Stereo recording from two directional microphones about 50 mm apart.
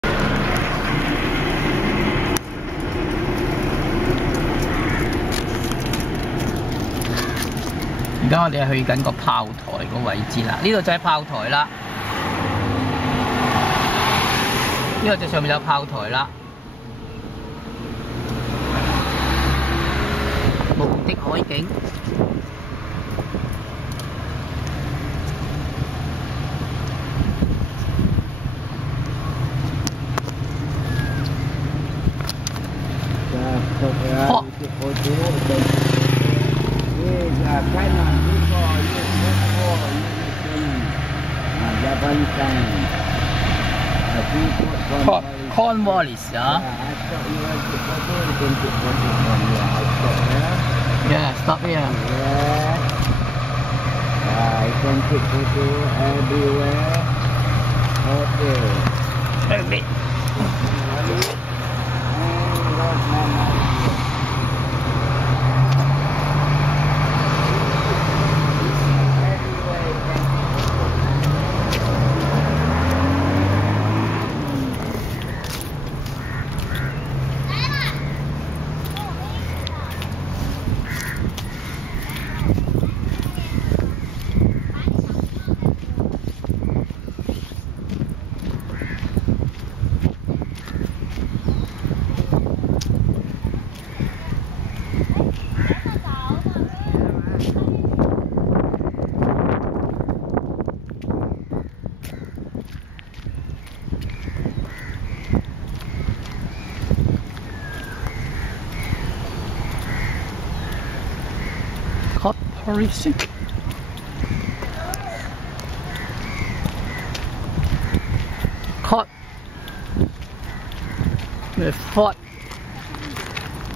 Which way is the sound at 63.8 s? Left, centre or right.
Centre.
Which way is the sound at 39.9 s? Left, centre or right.
Centre.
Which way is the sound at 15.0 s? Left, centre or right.
Left.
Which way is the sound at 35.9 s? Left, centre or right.
Left.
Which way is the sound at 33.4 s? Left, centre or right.
Centre.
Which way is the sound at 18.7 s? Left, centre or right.
Left.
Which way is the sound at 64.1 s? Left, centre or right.
Left.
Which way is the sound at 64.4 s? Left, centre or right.
Left.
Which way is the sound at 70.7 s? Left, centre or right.
Left.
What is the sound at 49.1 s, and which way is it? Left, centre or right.
Speech, centre.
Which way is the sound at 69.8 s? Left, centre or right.
Left.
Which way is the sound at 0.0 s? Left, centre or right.
Right.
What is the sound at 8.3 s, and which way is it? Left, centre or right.
Speech, centre.